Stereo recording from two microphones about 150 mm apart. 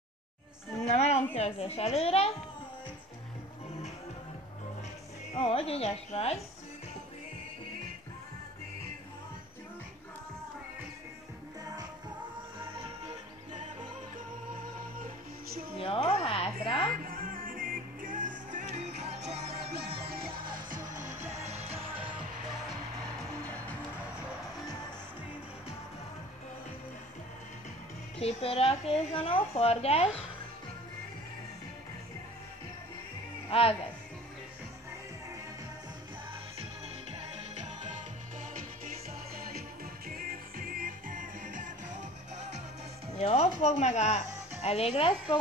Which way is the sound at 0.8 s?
45° left (ahead or behind).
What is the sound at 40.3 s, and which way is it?
Music, 70° right (ahead or behind).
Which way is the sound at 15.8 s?
40° left (ahead or behind).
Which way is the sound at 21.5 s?
45° right (ahead or behind).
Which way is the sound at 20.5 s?
65° right (ahead or behind).